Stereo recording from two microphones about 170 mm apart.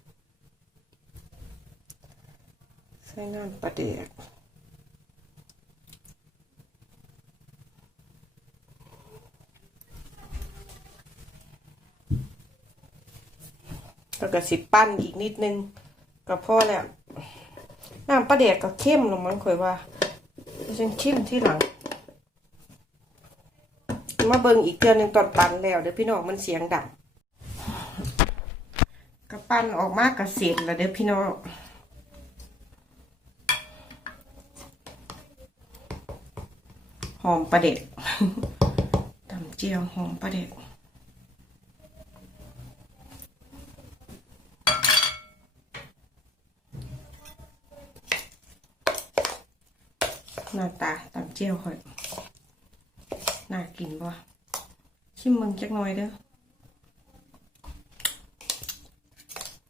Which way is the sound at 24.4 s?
10° right (ahead or behind).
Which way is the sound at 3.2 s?
20° right (ahead or behind).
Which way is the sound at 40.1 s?
5° left (ahead or behind).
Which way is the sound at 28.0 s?
20° left (ahead or behind).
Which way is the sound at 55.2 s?
5° left (ahead or behind).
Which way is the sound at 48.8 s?
5° left (ahead or behind).